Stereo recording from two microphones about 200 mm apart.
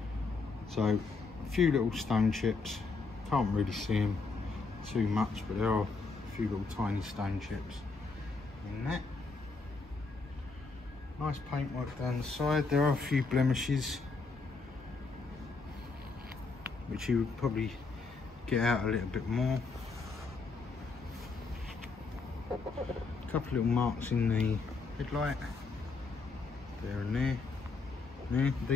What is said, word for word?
So a few little stone chips, can't really see them too much, but there are a few little tiny stone chips in that. Nice paintwork down the side. There are a few blemishes which you would probably get out a little bit more. A couple little marks in the headlight, there and there, there.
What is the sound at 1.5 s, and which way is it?
Speech, centre (ahead or behind).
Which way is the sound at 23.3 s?
5° left (ahead or behind).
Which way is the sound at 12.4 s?
Centre (ahead or behind).